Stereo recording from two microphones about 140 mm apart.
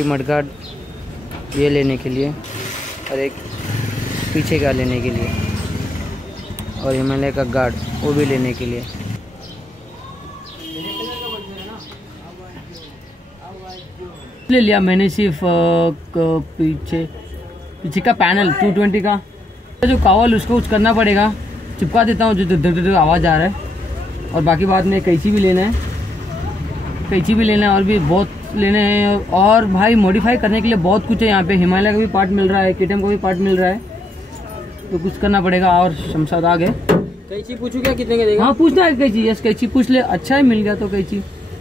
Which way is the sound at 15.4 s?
40° left (ahead or behind).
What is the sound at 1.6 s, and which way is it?
Speech, centre (ahead or behind).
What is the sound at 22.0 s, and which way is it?
Speech, 10° right (ahead or behind).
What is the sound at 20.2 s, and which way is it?
Speech, 10° right (ahead or behind).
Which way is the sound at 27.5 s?
45° left (ahead or behind).